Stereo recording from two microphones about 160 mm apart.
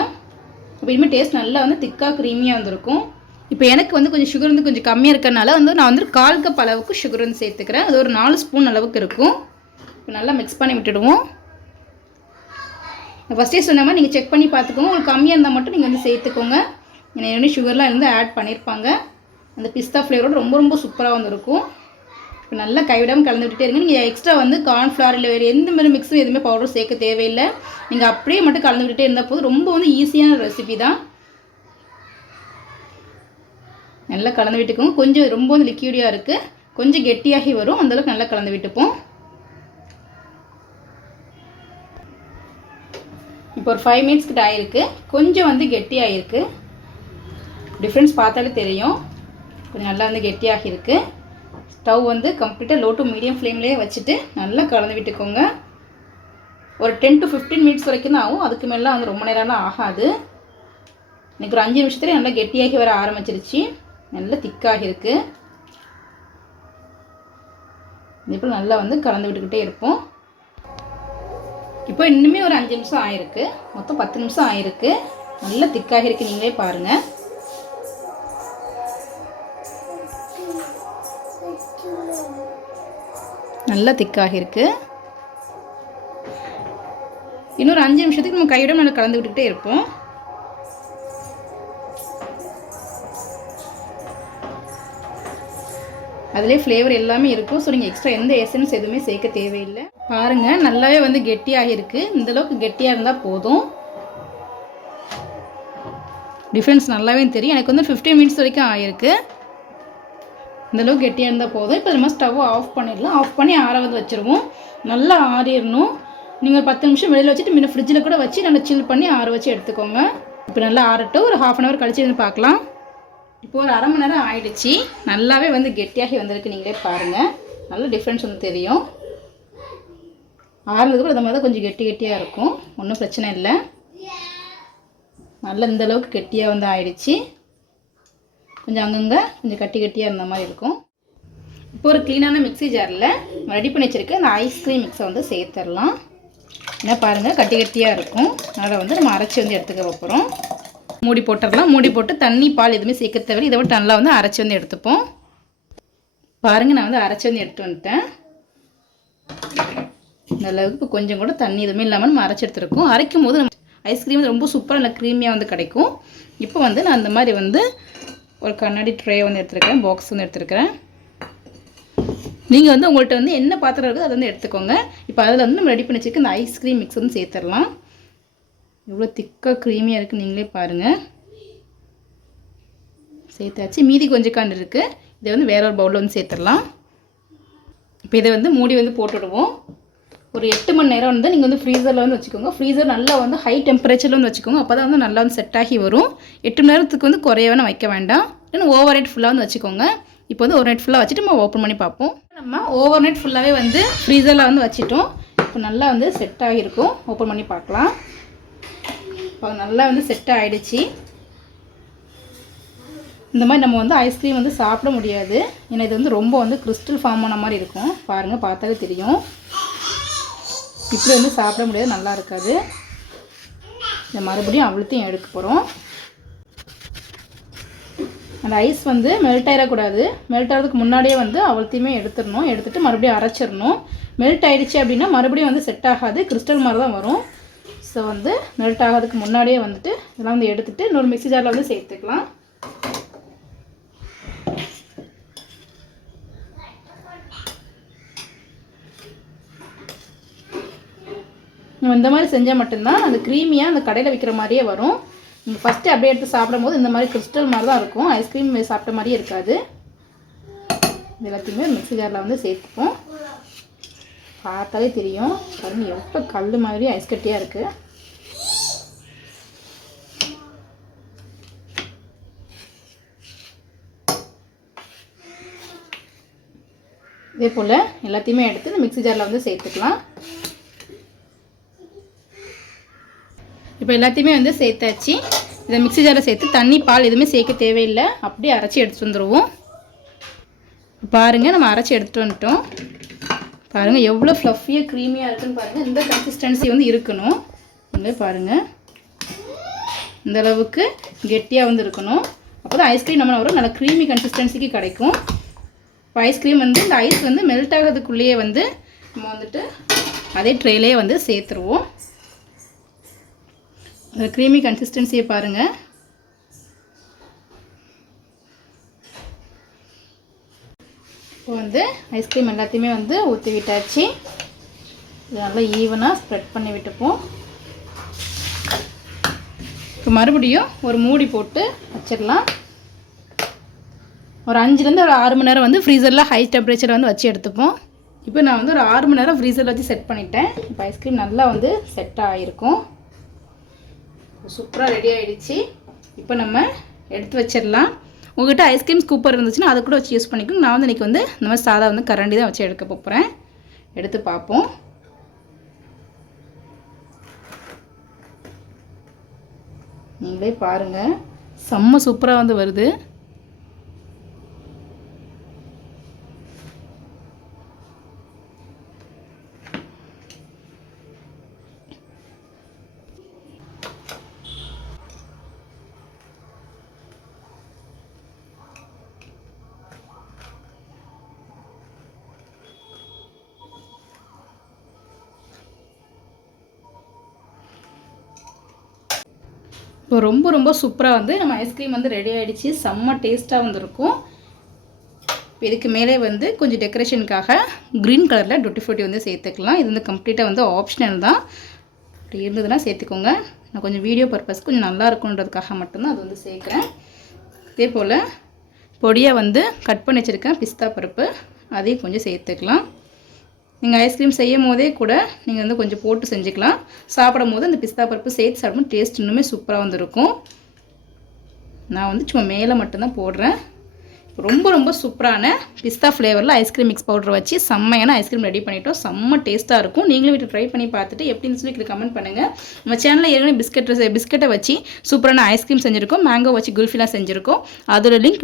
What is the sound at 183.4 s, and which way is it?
Dishes, 65° left (ahead or behind).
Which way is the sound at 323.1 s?
30° left (ahead or behind).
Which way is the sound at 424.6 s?
70° left (ahead or behind).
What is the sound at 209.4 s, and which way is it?
Speech, 55° left (ahead or behind).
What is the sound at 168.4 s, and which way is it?
Dishes, 70° left (ahead or behind).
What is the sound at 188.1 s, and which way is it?
Speech, 80° left.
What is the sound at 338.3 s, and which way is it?
A woman's voice, 80° left.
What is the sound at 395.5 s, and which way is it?
Speech, 80° left.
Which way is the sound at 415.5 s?
65° left (ahead or behind).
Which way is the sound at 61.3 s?
40° left (ahead or behind).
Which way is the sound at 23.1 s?
50° left (ahead or behind).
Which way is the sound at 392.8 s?
60° right (ahead or behind).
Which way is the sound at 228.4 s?
35° left (ahead or behind).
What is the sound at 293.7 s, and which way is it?
A woman's voice, 75° left (ahead or behind).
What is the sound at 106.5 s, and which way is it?
A woman's voice, 70° left (ahead or behind).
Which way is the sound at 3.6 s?
85° left.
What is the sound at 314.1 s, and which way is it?
Speech, 55° left (ahead or behind).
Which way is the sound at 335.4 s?
65° left (ahead or behind).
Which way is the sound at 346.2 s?
70° left (ahead or behind).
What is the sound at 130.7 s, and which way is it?
A woman's voice, 50° left (ahead or behind).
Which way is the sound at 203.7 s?
75° left (ahead or behind).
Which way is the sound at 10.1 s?
55° left (ahead or behind).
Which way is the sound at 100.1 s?
70° left (ahead or behind).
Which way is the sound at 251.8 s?
30° left (ahead or behind).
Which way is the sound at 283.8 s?
45° left (ahead or behind).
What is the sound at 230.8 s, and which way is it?
A woman's voice, 30° left (ahead or behind).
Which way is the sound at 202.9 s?
40° left (ahead or behind).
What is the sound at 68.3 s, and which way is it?
A woman's voice, 35° left (ahead or behind).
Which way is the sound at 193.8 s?
65° left (ahead or behind).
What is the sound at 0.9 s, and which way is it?
A woman's voice, 40° left (ahead or behind).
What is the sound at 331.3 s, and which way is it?
A woman's voice, 30° left (ahead or behind).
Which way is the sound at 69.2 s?
40° left (ahead or behind).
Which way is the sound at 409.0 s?
85° left.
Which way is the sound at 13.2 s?
60° left (ahead or behind).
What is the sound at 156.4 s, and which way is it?
Speech, 85° left.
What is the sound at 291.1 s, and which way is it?
Speech, 90° left.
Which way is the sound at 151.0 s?
80° left.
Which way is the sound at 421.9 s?
70° left (ahead or behind).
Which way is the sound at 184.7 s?
75° left (ahead or behind).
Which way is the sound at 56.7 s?
35° left (ahead or behind).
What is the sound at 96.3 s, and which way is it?
Speech, 55° left (ahead or behind).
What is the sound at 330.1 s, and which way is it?
Speech, 75° left (ahead or behind).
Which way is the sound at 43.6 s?
35° left (ahead or behind).